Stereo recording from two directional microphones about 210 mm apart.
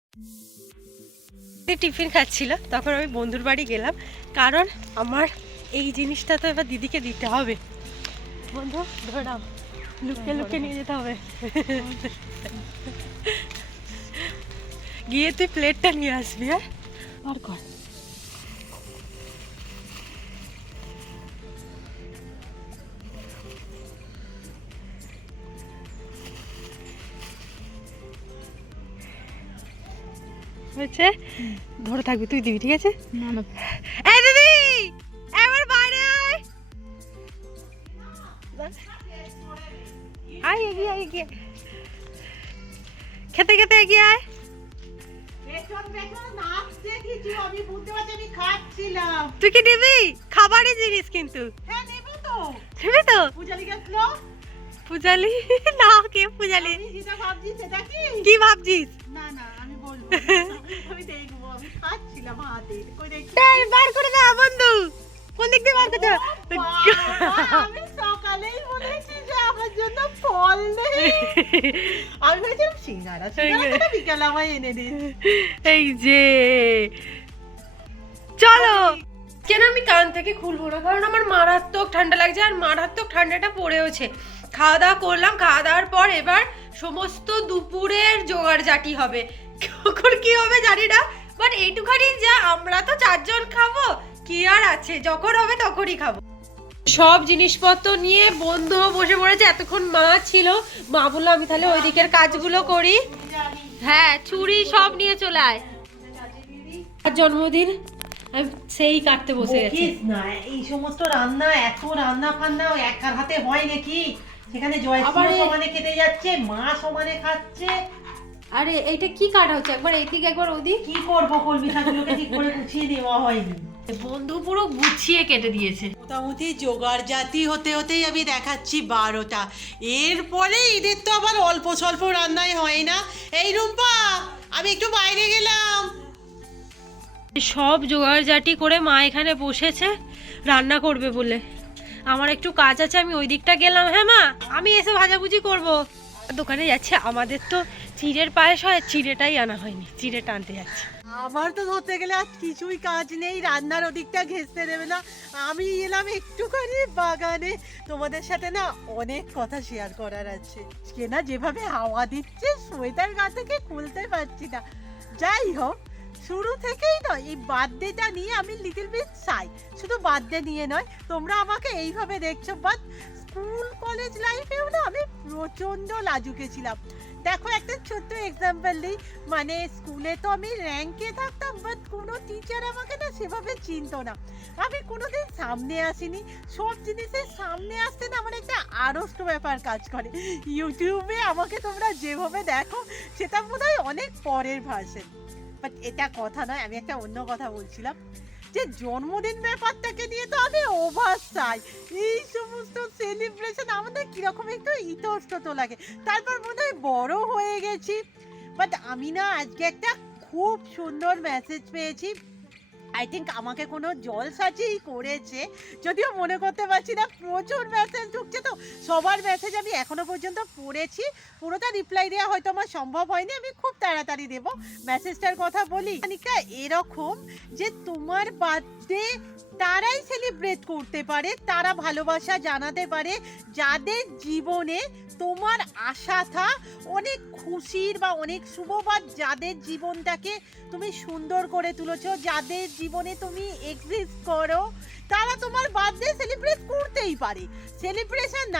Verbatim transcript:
Tiffin খাচ্ছিল, তখন আমি বন্ধুর বাড়ি গেলাম, কারণ আমার এই জিনিসটা তো এবার দিদিকে দিতে হবে। বন্ধু ধরাও, লুকিয়ে লুকিয়ে নিয়ে যেতে হবে। গিয়ে তুই প্লেটটা নিয়ে আসবি। হ্যাঁ, আর কর। হচ্ছে ধরে থাকবি, তুই দিবি, ঠিক আছে? এই দিদি এবার বাইরে আয়, আয় এগিয়ে আয়, এগিয়ে খেতে খেতে এগিয়ে আয়। তুই কি নিবি? খাবারের জিনিস কিন্তু। হ্যাঁ নেবো তো। নেবি তো? পূজালি গেছিল। পূজালি না, কে পূজালি? যেটা ভাবছিস সেটা কি? কি ভাবছিস? না না আমি বলবো, আমি দেখবো, আমি খাচ্ছিলাম হাতে। কই দেখি? এই বার করে দে বন্ধু, কোন দিক দিয়ে বার করতে? আমি সকালেই বলেছি যে আমার জন্য ফল নেই, আমি ভেবেছিলাম সিঙ্গারা, সিঙ্গারাটা বিকালে আমায় এনে দিন। এই যে চলো, কেন আমি কান থেকে খুলবো না, কারণ আমার মারাত্মক ঠান্ডা লাগছে, আর মারাত্মক ঠান্ডাটা পড়েওছে। খাওয়া দাওয়া করলাম, খাওয়া দাওয়ার পর এবার সমস্ত দুপুরের জোগাড় জাটি হবে। কখন কি হবে জানি না, বাট এইটুখানি যা, আমরা তো চারজন খাবো, কি আর আছে, যখন হবে তখনই খাবো। সব জিনিসপত্র নিয়ে বন্ধু বসে পড়েছে। এতক্ষণ মা ছিল, মা বললো আমি তাহলে ওই দিকের কাজগুলো করি। হ্যাঁ, ছুরি সব নিয়ে চলে আয়। আর জন্মদিন সেই কাটতে বসে গেছি না, এই সমস্ত রান্না, এত রান্না ফান্না একার হাতে হয় নাকি? সেখানে জয়শ্রী সমানে কেটে যাচ্ছে, মা সমানে খাচ্ছে। আরে এইটা কি কাটা হচ্ছে? একবার এইদিকে একবার ওদিক। কি করবো, কলমি শাকগুলোকে ঠিক করে গুছিয়ে দেওয়া হয়নি। বন্ধু পুরো গুছিয়ে কেটে দিয়েছে। মোটামুটি জোগাড় জাতি হতে হতেই আমি দেখাচ্ছি বারোটা। এরপরে ঈদের তো আবার অল্প স্বল্প রান্নাই হয় না। এই রুম্পা, আমি একটু বাইরে গেলাম। সব জোগাড় জাটি করে মা এখানে বসেছে রান্না করবে বলে। আমার একটু কাজ আছে, আমি ওই দিকটা গেলাম। হ্যাঁ মা, আমি এসে ভাজাভুজি করব। দোকানে যাচ্ছে, আমাদের তো চিড়ের পায়েস হয়, চিড়েটাই আনা হয়নি, চিড়েটা আনতে যাচ্ছে। আমার তো ধরতে গেলে আর কিছুই কাজ নেই, রান্নার ওদিকটা ঘেঁচতে দেবে না। আমি এলাম একটুখানি বাগানে, তোমাদের সাথে না অনেক কথা শেয়ার করার আছে। কে না যেভাবে হাওয়া দিচ্ছে, সোয়েটার গা থেকে খুলতে পারছি না। যাই হোক, শুরু থেকেই নয়, এই বার্থডেটা নিয়ে আমি লিটল বিট চাই। শুধু বার্থডে নিয়ে নয়, তোমরা আমাকে এইভাবে দেখছো, বাট স্কুল কলেজ লাইফেও না আমি প্রচণ্ড লাজুকে ছিলাম। দেখো একটা ছোট্ট এক্সাম্পল দিই, মানে স্কুলে তো আমি র্যাঙ্কে থাকতাম, বাট কোনো টিচার আমাকে না সেভাবে চিনতো না। আমি কোনোদিন সামনে আসিনি, সব জিনিসের সামনে আসতে না আমার একটা আড়ষ্ট ব্যাপার কাজ করে। ইউটিউবে আমাকে তোমরা যেভাবে দেখো, সেটা বোধহয় অনেক পরের ভার্সন। বাট এটা কথা নয়, আমি একটা অন্য কথা বলছিলাম, যে জন্মদিন ব্যাপারটাকে নিয়ে তো আমি ওভার চাই। এই সমস্ত সেলিব্রেশন আমাদের কীরকম একটু ইতস্তত লাগে। তারপর মনে হয় বড় হয়ে গেছি। বাট আমি না আজকে একটা খুব সুন্দর মেসেজ পেয়েছি। আই থিঙ্ক আমাকে কোনো জলসাজিই করেছে, যদিও মনে করতে পারছি না। প্রচুর মেসেজ ঢুকছে, তো সবার মেসেজ আমি এখনো পর্যন্ত পড়েছি, পুরোটা রিপ্লাই দেওয়া হয়তো আমার সম্ভব হয়নি, আমি খুব তাড়াতাড়ি দেব। মেসেজটার কথা বলি, খানিকটা এরকম যে তোমার বার্থডে তারাই সেলিব্রেট করতে পারে, তারা ভালোবাসা জানাতে পারে যাদের জীবনে তোমার আশা থা অনেক খুশির বা অনেক শুভবাদ, যাদের জীবনটাকে তুমি সুন্দর করে তুলেছ, যাদের জীবনে তুমি এক্সিস্ট করো, তারা তোমার বার্থডে সেলিব্রেট করতেই পারে। সেলিব্রেশন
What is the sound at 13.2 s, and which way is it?
Music, 10° right (ahead or behind).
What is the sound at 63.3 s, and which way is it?
Speech, 15° left (ahead or behind).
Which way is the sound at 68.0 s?
15° left (ahead or behind).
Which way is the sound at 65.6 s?
15° left (ahead or behind).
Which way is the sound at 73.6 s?
Centre (ahead or behind).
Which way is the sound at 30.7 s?
5° left (ahead or behind).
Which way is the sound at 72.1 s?
15° left (ahead or behind).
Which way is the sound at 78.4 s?
5° left (ahead or behind).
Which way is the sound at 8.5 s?
Centre (ahead or behind).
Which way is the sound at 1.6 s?
5° right (ahead or behind).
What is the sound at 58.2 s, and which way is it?
Speech, 5° right (ahead or behind).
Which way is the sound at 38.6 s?
20° right (ahead or behind).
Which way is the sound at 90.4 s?
Centre (ahead or behind).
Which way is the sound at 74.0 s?
15° left (ahead or behind).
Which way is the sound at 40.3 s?
Centre (ahead or behind).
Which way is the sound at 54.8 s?
Centre (ahead or behind).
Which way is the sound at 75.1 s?
Centre (ahead or behind).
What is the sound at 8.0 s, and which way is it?
Music, centre (ahead or behind).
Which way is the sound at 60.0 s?
5° right (ahead or behind).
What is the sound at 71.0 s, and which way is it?
Speech, 10° right (ahead or behind).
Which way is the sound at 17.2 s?
25° left (ahead or behind).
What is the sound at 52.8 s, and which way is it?
Speech, 5° right (ahead or behind).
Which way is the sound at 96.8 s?
25° left (ahead or behind).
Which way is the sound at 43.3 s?
10° right (ahead or behind).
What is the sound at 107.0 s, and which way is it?
A woman's voice, 25° right (ahead or behind).